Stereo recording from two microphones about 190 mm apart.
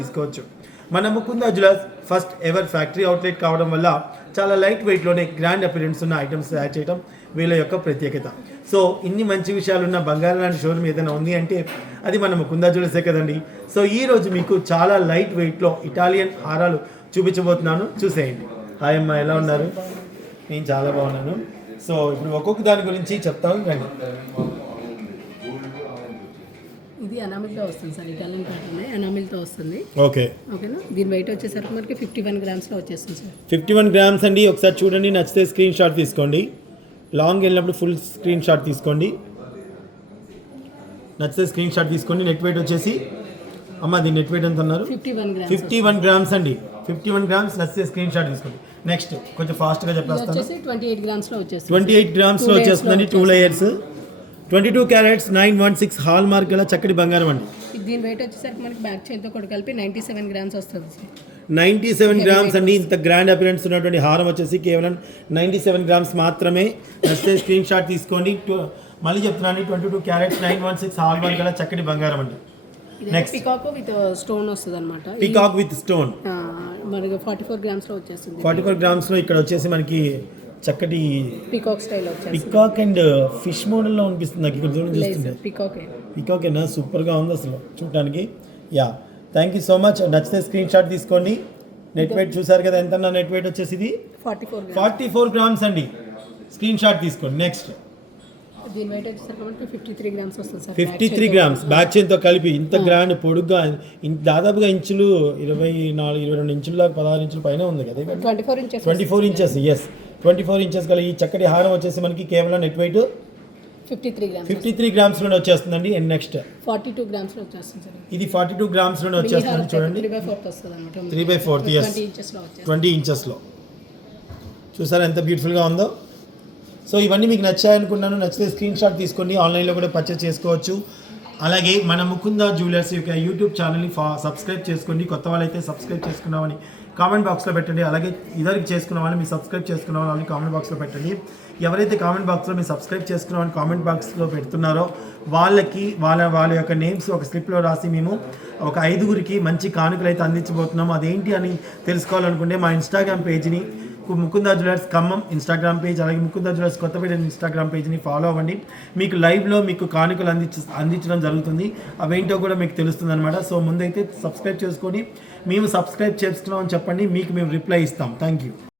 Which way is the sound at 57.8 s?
50° left (ahead or behind).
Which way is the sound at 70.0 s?
5° right (ahead or behind).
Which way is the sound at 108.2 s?
30° left (ahead or behind).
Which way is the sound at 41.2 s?
30° right (ahead or behind).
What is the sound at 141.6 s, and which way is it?
Speech, 5° right (ahead or behind).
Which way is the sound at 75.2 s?
60° right (ahead or behind).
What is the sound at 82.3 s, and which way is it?
A man's voice, 45° right (ahead or behind).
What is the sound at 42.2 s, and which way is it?
A man's voice, 25° right (ahead or behind).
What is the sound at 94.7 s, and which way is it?
A man's voice, 40° right (ahead or behind).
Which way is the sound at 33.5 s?
35° right (ahead or behind).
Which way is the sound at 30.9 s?
55° left (ahead or behind).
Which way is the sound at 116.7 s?
25° left (ahead or behind).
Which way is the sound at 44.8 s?
35° left (ahead or behind).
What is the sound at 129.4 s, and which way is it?
A man's voice, 15° right (ahead or behind).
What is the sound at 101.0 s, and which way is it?
A man's voice, 40° right (ahead or behind).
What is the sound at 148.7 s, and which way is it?
A man's voice, 5° right (ahead or behind).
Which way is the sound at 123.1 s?
30° right (ahead or behind).